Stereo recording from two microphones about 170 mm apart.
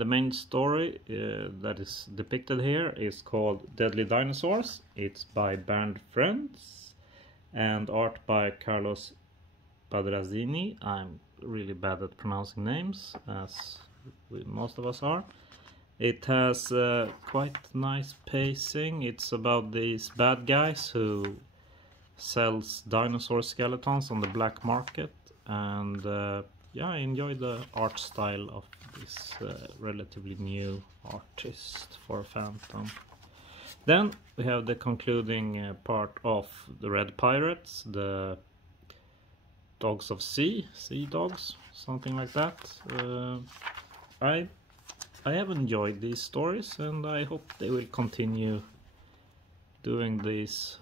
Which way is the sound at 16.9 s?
35° right (ahead or behind).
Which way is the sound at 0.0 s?
35° right (ahead or behind).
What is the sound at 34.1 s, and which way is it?
Speech, 35° right (ahead or behind).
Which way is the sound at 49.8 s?
35° right (ahead or behind).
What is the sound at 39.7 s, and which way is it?
Speech, 35° right (ahead or behind).